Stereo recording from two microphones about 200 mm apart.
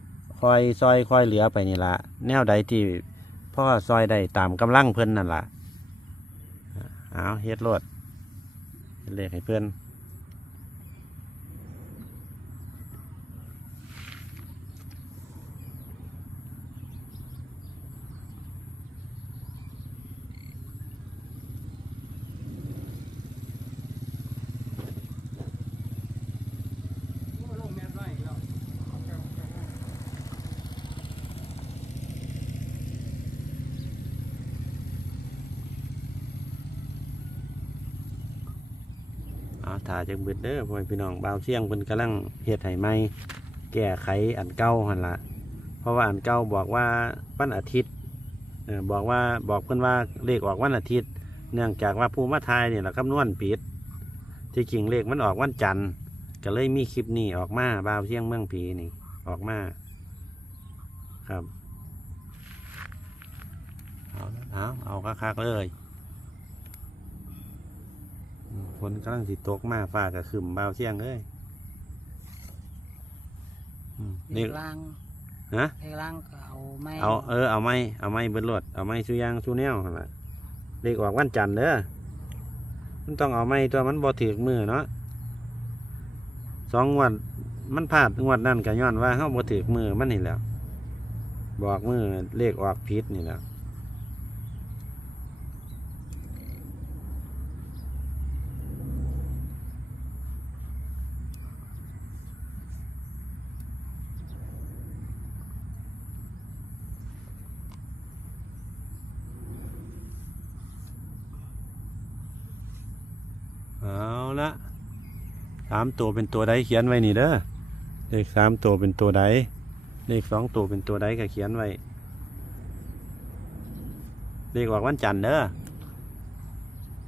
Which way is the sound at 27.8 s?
Centre (ahead or behind).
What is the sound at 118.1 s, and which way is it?
Speech, 30° right (ahead or behind).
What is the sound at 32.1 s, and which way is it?
Vehicle, 40° left (ahead or behind).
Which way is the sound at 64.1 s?
25° right (ahead or behind).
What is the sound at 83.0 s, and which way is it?
Speech, centre (ahead or behind).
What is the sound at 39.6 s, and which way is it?
Speech, 5° right (ahead or behind).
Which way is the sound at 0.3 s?
25° left (ahead or behind).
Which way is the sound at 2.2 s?
5° left (ahead or behind).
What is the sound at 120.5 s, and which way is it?
Speech, centre (ahead or behind).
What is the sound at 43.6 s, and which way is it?
Speech, 10° left (ahead or behind).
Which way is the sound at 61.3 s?
Centre (ahead or behind).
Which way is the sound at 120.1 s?
20° right (ahead or behind).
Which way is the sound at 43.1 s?
5° right (ahead or behind).